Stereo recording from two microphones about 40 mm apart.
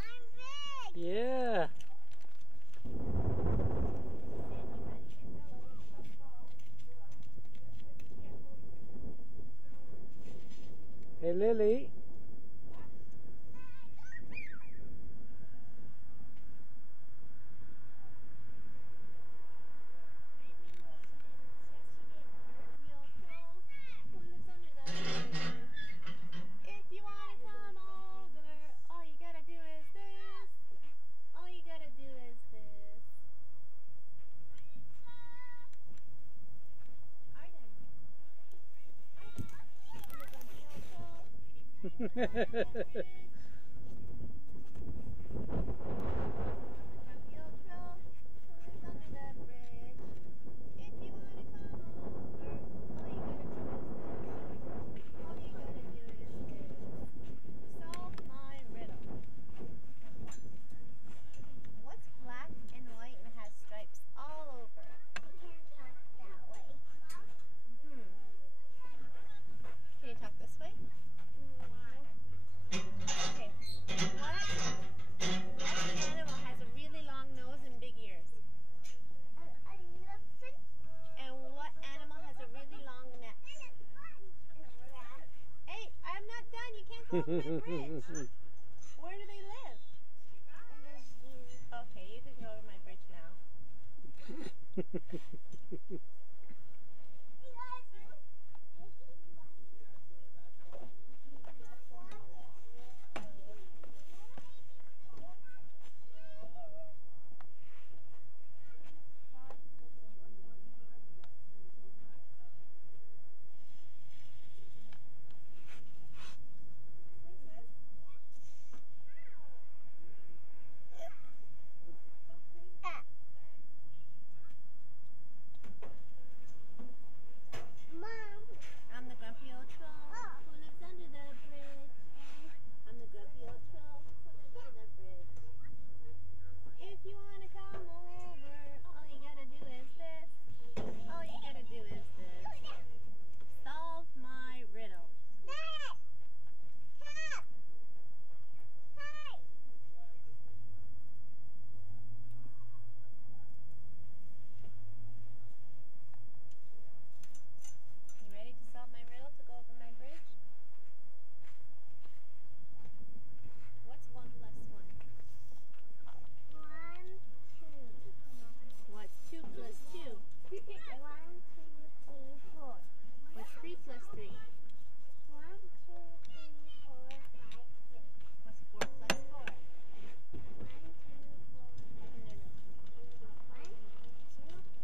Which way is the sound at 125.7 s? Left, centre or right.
Centre.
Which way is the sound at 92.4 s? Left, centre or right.
Centre.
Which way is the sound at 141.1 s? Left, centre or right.
Left.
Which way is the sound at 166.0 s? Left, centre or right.
Centre.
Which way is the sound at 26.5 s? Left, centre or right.
Centre.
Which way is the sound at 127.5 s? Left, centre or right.
Centre.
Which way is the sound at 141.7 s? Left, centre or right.
Left.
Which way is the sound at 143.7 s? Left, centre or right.
Left.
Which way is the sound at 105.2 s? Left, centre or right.
Left.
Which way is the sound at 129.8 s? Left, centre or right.
Left.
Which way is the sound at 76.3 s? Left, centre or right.
Centre.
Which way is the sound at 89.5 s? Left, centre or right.
Centre.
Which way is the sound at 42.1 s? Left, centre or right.
Left.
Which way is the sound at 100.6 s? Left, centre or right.
Centre.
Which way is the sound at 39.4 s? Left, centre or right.
Centre.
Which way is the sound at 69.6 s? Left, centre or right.
Centre.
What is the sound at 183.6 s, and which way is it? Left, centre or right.
Duck, centre.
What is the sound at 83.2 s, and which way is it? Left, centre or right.
Children playing, centre.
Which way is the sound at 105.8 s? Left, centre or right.
Left.